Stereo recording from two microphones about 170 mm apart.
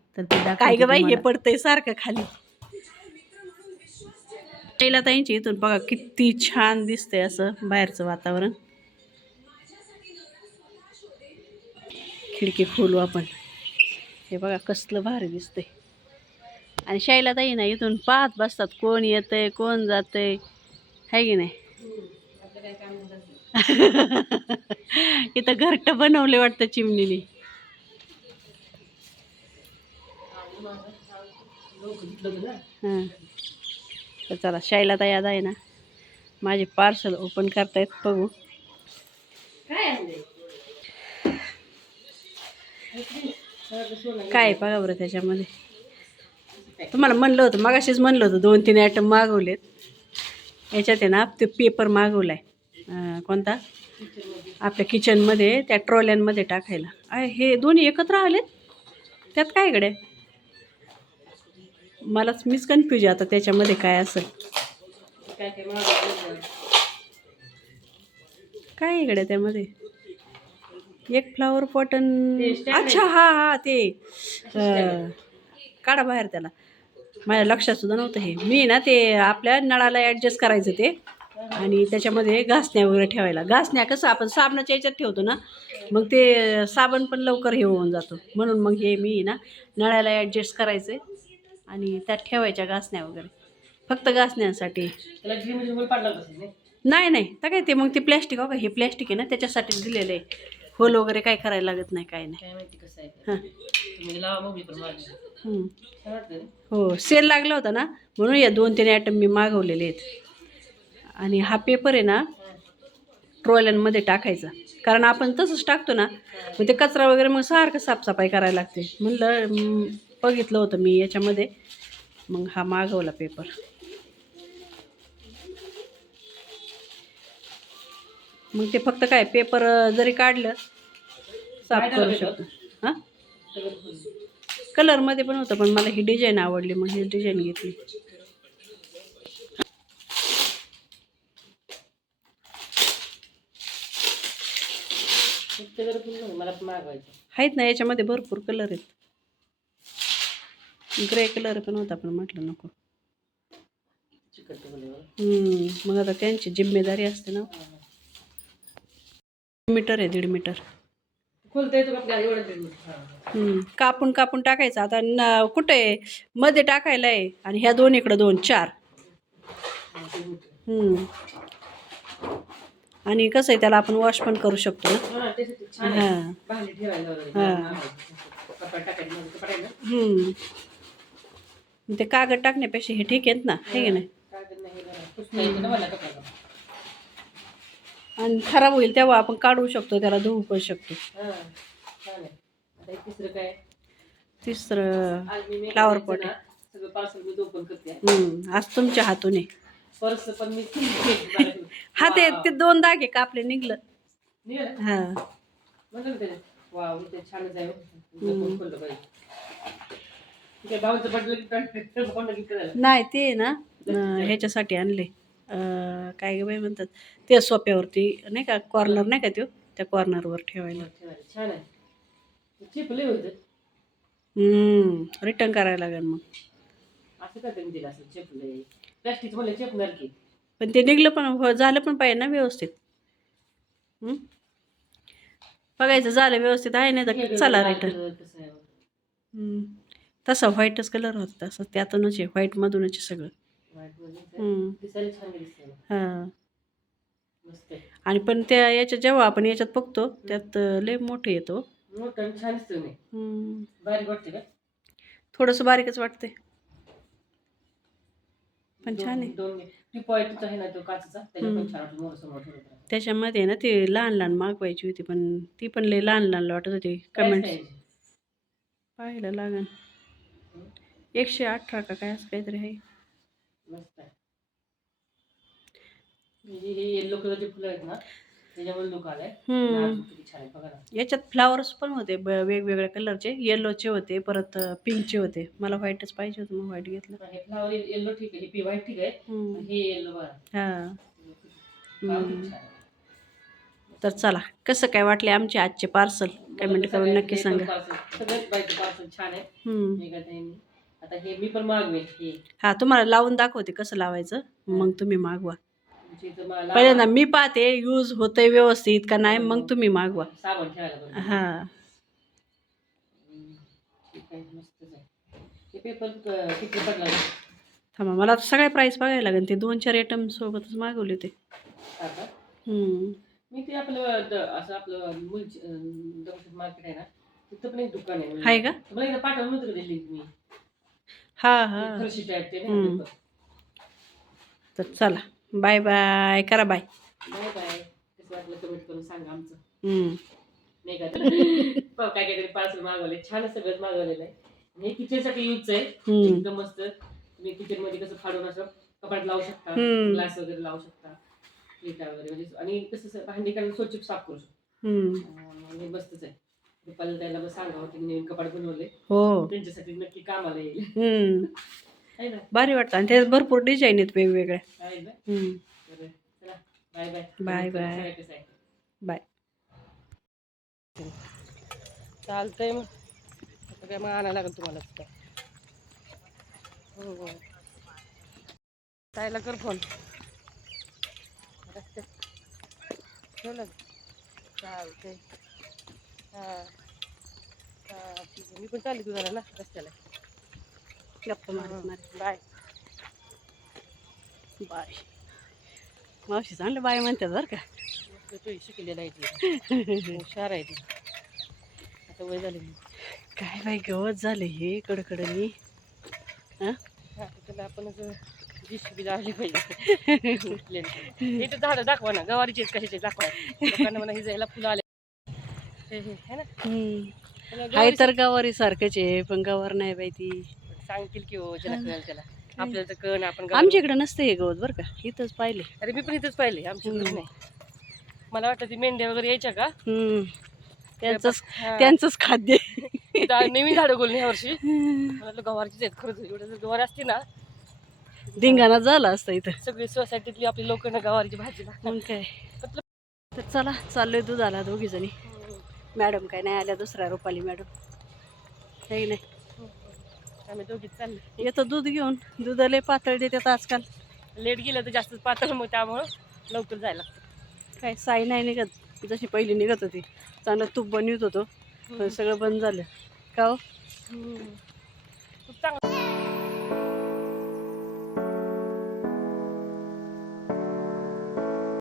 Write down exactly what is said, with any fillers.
तर ते काय ग बाई हे पडतंय सारखं खाली. पहिला ताईंची इथून बघा किती छान दिसतंय असं बाहेरचं वातावरण. खिडकी खोलू आपण. हे बघा कसलं भारी दिसतंय. आणि शाईला ताई ना इथून पाहत बसतात कोण येतंय कोण जातंय है की नाही. इथं घरटं बनवले वाटतं चिमणीने. हां तर चला शाईला ताई आज आहे ना माझे पार्सल ओपन करतायत बघू. काय बघा बरं त्याच्यामध्ये. तुम्हाला म्हणलं होतं मगाशीच म्हणलं होतं दोन तीन आयटम मागवलेत. याच्यात आहे ना ते पेपर मागवला आहे कोणता आपल्या किचनमध्ये त्या ट्रॉल्यांमध्ये टाकायला. आहे हे दोन्ही एकत्र आलेत. त्यात काय गड्या मलाच मीच कन्फ्यूज आता त्याच्यामध्ये काय असेल. काय गड्या त्यामध्ये एक फ्लावर पॉटन. अच्छा हा हा ते काढा बाहेर. त्याला माझ्या लक्षात सुद्धा नव्हतं हे. मी ना ते आपल्या नळाला ॲडजस्ट करायचं ते आणि त्याच्यामध्ये घासण्या वगैरे ठेवायला. घासण्या कसं आपण साबणाच्या याच्यात ठेवतो ना मग ते साबण पण लवकर हे होऊन जातो म्हणून मग हे मी ना नळाला ॲडजस्ट करायचं आणि त्यात ठेवायच्या घासण्या वगैरे फक्त घासण्यासाठी. नाही नाही तर काय ते मग ते प्लॅस्टिक हो का हे प्लॅस्टिक आहे ना त्याच्यासाठी दिलेलं आहे. होल वगैरे काय करायला लागत नाही काय नाही. हो सेल लागला होता ना म्हणून या दोन तीन आयटम मी मागवलेले आहेत. आणि हा पेपर आहे ना ट्रॉल्यांमध्ये टाकायचा कारण आपण तसंच टाकतो ना मग ते कचरा वगैरे मग सारखं साफसफाई करायला लागते. म्हणलं बघितलं होतं मी याच्यामध्ये मग हा मागवला पेपर. मग ते फक्त काय पेपर जरी काढलं साफ करू शकतो. हां कलरमध्ये पण होतं पण मला ही डिझाईन आवडली मग ही डिझाईन घेतली. आहेत ना याच्यामध्ये भरपूर कलर आहेत. ग्रे कलर पण होता पण म्हटलं नको. मग आता त्यांची जिम्मेदारी असते ना. मीटर आहे दीड मीटर कापून कापून टाकायचं. आता न कुठे मध्ये टाकायला आहे आणि ह्या दोन इकडं दोन चार. आणि कसं आहे त्याला आपण वॉश पण करू शकतो ना. हां हां ते कागद टाकण्यापेक्षा हे ठीक आहेत ना हे नाही. आणि खराब होईल तेव्हा आपण काढू शकतो त्याला धुवू पण शकतो. तिसरं फ्लावर पॉट आज तुमच्या हातून आहे. हा ते ते दोन दागे कापले निघलं. हा नाही ते ना ह्याच्यासाठी आणले काय ग बाई म्हणतात त्या सोप्यावरती नाही का कॉर्नर नाही का तो त्या कॉर्नरवर ठेवायला. हम्म रिटर्न करायला लागेल मग. पण ते निघलं पण झालं पण पाहिजे ना व्यवस्थित. बघायचं झालं व्यवस्थित आहे नाही तर चला रिटर्न. तसा व्हाईटच कलर होता तसं त्यातूनच आहे व्हाईटमधूनच सगळं. हां आणि पण त्या याच्यात जेव्हा आपण याच्यात बघतो त्यात लय मोठं येतो. बारीक वाटते का? थोडंसं बारीकच वाटते पण छान आहे. त्याच्यामध्ये ना ते लहान लहान मागवायची होती पण ती पण लय लहान लहान वाटत होती. कमेंट्स पाहायला लागन. एकशे अठरा का काय असं काहीतरी आहे. येलो कलरचे फुलं आहेत ना त्याच्यामुळे लुक आलाय. याच्यात फ्लावर्स पण होते वेगवेगळ्या कलरचे. येलोचे होते परत पिंकचे होते. मला व्हाईटच पाहिजे होतं मग व्हाईट घेतलं. हे फ्लावर येलो ठीक आहे, हे व्हाईट ठीक आहे, हे येलो बघा. हा तर चला कसं काय वाटले आमचे आजचे पार्सल कमेंट करून नक्की सांगा. सगळ्यात पार्सल छान आहे. आता हे मी पण मागवेल. हा तुम्हाला लावून दाखवते कसं लावायचं मग तुम्ही मागवा. पहिल्यांदा मी पाहते यूज होतंय व्यवस्थित का नाही मग तुम्ही मागवा. हा थांबा मला सगळ्या प्राईस बघायला लागेल. ते दोन चार आयटम सोबतच मागवले ते. मी ते आपलं असं आपलं मार्केट आहे ना तिथं पण एक दुकान आहे. आहे का? तुम्हाला पाठवलं नव्हतं का लिंक मी? हा हा तर चला बाय बाय करा. Bye bye bye. कसं वाटलं कमेंट करून सांगा आमचं. नाही का काय काय तरी पार्सल मागवले. छान सगळंच मागवलेलं आहे. हे किचनसाठी यूज आहे एकदम मस्त. तुम्ही किचन मध्ये कसं फाडून असं कपाट लावू शकता, ग्लास वगैरे लावू शकता, प्लेटा वगैरे म्हणजे आणि कसं भांडी काढून स्वच्छ साफ करू शकतो. हे मस्तच आहे. रुपाली ताईला बस सांगा होते नवीन कपाट बनवले त्यांच्यासाठी नक्की कामाला येईल. भारी वाटतं आणि त्यात भरपूर डिझाईन आहेत वेगवेगळ्या. Bye bye bye bye bye. चालतंय मग काय मग आणायला लागेल तुम्हाला. हो हो ताईला कर फोन. ठेवलं चालतंय. हां हां ठीक आहे. मी पण चालली तुझ्याला ना रस्त्याला. Bye bye. मावशी चांगलं बाय म्हणतात बरं का. तू शिकलेला आहे ती हुशार आहे ती. आता वय झाले काय बाई गवत झालं हे कडकडनी. हां त्याला आपण जी शिबी लावली पाहिजे. हे तर झाडं दाखवा ना गवारीचे कशाचे दाखवा. लोकांना म्हणा ही जायला फुलं आले हे हे है ना. हाय तर गवारी सारखंच आहे पण गवार नाही बाई ती. सांगतील की हो ज्याला कळेल त्याला. आपल्याला तर कळ ना. आपण आमच्या इकडे नसते हे गवत बरं का. इथंच पाहिले. अरे मी पण इथंच पाहिले आमच्याकडे नाही. मला वाटतं ती मेंढ्या वगैरे यायच्या का त्यांचंच त्यांचंच खाद्य. नवीन झाडं बोलली ह्या वर्षी. मला गवारचीच आहेत खरंच. एवढं जर गवार असते ना धिंगाणा झाला असतं इथं. सगळी सोसायटीतली आपली लोक ना गवारीची भाजी मग काय. तर चला चाललोय दुधाला दोघी जणी. मॅडम काय नाही आल्या. दुसऱ्या रुपाली मॅडम काही नाही. आम्ही दोघीच चाललो. येतं दूध घेऊन. दूध लय पातळ देतात आजकाल. लेट गेलं तर जास्तच पातळ मग त्यामुळं लवकर जायला लागतं. काय साई नाही निघत जशी पहिली निघत होती. चांगलं तूप बनवत होतो पण सगळं बंद झालं का हो. खूप चांगलं.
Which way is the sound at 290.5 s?
10° right (ahead or behind).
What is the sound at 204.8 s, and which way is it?
A woman's voice, 5° right (ahead or behind).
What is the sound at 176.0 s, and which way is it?
A woman's voice, 5° right (ahead or behind).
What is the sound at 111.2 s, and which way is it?
A woman's voice, 5° right (ahead or behind).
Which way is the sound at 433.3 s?
25° left (ahead or behind).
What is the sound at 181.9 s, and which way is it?
A woman's voice, 5° right (ahead or behind).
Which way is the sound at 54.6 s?
Centre (ahead or behind).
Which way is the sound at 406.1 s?
5° right (ahead or behind).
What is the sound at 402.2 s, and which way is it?
Speech, 5° left (ahead or behind).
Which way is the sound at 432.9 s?
5° right (ahead or behind).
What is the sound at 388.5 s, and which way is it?
Speech, 10° left (ahead or behind).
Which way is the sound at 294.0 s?
5° right (ahead or behind).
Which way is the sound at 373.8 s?
60° left (ahead or behind).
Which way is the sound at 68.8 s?
10° right (ahead or behind).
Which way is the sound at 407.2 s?
10° left (ahead or behind).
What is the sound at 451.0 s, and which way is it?
Speech, 10° right (ahead or behind).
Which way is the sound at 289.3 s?
10° right (ahead or behind).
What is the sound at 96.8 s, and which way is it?
A woman's voice, centre (ahead or behind).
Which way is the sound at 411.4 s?
15° left (ahead or behind).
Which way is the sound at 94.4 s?
5° right (ahead or behind).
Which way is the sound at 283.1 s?
5° right (ahead or behind).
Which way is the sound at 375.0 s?
20° left (ahead or behind).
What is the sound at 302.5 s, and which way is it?
A woman's voice, centre (ahead or behind).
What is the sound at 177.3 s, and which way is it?
A woman's voice, 5° right (ahead or behind).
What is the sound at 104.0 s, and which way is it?
Speech, 25° left (ahead or behind).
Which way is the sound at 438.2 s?
10° right (ahead or behind).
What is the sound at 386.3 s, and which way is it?
Cricket, centre (ahead or behind).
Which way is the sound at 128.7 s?
10° right (ahead or behind).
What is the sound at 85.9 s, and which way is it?
Speech, 15° left (ahead or behind).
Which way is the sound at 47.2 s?
Centre (ahead or behind).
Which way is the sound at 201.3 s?
5° right (ahead or behind).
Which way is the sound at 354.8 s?
Centre (ahead or behind).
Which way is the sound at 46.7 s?
Centre (ahead or behind).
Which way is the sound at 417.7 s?
10° right (ahead or behind).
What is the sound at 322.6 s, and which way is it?
Speech, centre (ahead or behind).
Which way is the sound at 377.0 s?
15° left (ahead or behind).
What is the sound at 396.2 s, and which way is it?
Speech, 5° right (ahead or behind).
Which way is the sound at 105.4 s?
5° right (ahead or behind).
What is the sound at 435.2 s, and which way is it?
Speech, 25° left (ahead or behind).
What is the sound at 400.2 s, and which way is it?
Speech, 5° left (ahead or behind).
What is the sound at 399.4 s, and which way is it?
Speech, 10° right (ahead or behind).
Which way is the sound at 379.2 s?
20° left (ahead or behind).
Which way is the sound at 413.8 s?
10° left (ahead or behind).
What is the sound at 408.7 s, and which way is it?
Speech, 10° left (ahead or behind).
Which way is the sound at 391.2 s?
Centre (ahead or behind).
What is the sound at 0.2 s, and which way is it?
Speech, centre (ahead or behind).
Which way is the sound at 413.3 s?
Centre (ahead or behind).